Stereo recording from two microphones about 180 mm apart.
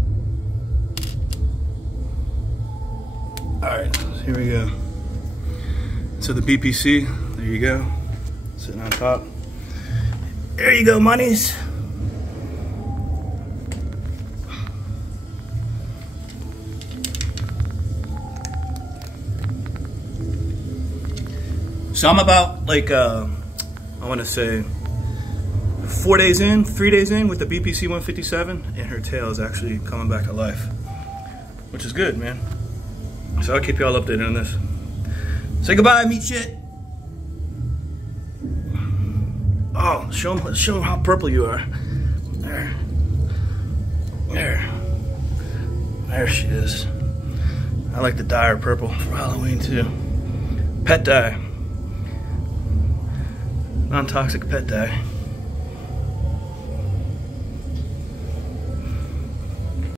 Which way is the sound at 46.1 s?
5° right (ahead or behind).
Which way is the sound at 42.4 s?
20° right (ahead or behind).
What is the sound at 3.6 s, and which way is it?
Speech, 5° right (ahead or behind).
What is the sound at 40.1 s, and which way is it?
Speech, centre (ahead or behind).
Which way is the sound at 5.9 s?
5° left (ahead or behind).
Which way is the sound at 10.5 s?
5° right (ahead or behind).